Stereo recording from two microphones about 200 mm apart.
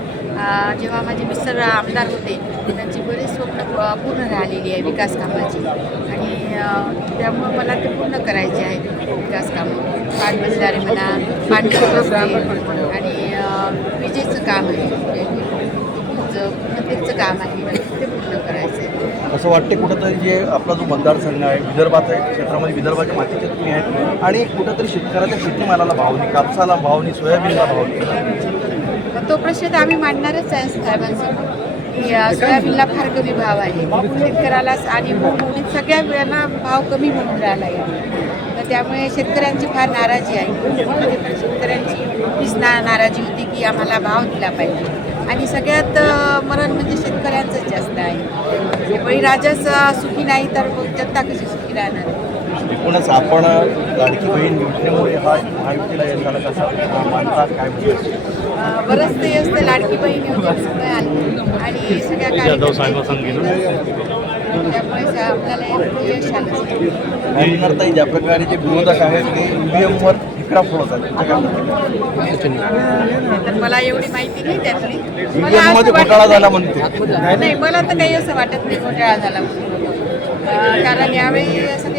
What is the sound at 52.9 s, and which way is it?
Speech, 35° right (ahead or behind).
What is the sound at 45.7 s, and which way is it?
A woman's voice, centre (ahead or behind).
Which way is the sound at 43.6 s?
Centre (ahead or behind).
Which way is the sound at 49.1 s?
Centre (ahead or behind).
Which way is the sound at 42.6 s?
Centre (ahead or behind).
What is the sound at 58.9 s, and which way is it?
A woman's voice, centre (ahead or behind).